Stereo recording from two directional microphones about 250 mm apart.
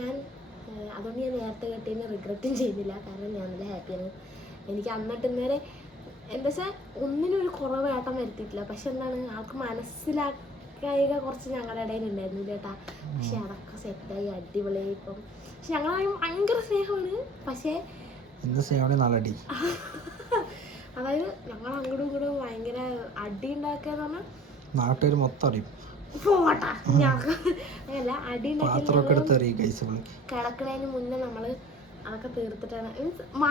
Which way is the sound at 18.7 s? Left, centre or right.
Right.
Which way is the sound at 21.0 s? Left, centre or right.
Centre.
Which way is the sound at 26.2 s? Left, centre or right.
Centre.